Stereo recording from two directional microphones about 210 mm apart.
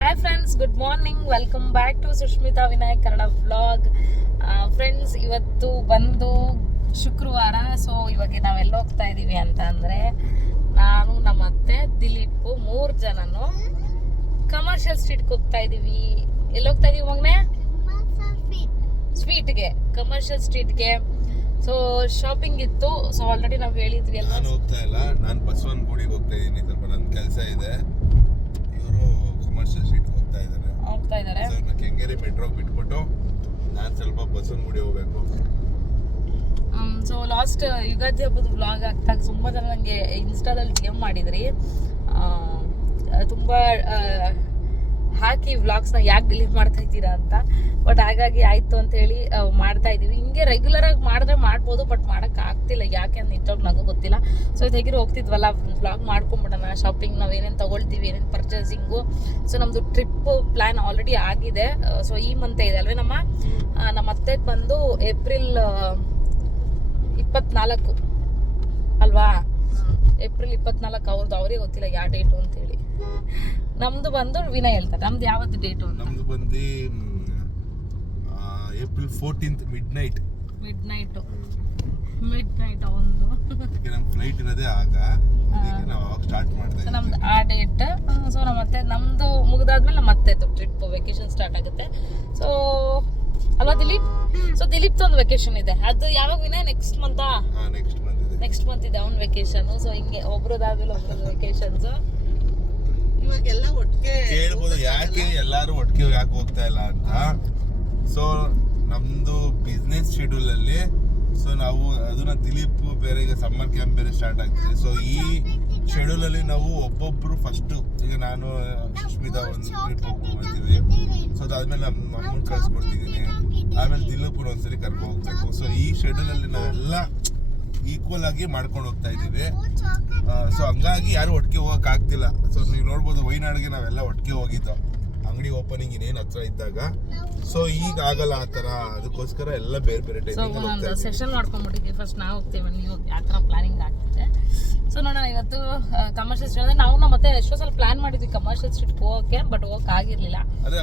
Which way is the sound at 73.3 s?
15° right (ahead or behind).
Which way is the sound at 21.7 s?
15° right (ahead or behind).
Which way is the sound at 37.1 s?
10° right (ahead or behind).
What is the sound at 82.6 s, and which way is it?
Speech, 15° right (ahead or behind).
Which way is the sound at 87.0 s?
20° right (ahead or behind).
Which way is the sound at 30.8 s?
25° right (ahead or behind).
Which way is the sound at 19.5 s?
15° right (ahead or behind).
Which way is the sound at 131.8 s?
15° left (ahead or behind).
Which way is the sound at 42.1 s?
15° right (ahead or behind).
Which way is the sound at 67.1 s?
15° right (ahead or behind).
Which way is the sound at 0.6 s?
10° right (ahead or behind).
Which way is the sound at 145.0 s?
15° right (ahead or behind).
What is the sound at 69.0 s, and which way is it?
Speech, 15° right (ahead or behind).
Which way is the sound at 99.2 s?
30° right (ahead or behind).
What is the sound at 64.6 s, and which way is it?
Speech, 15° right (ahead or behind).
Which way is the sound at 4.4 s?
15° right (ahead or behind).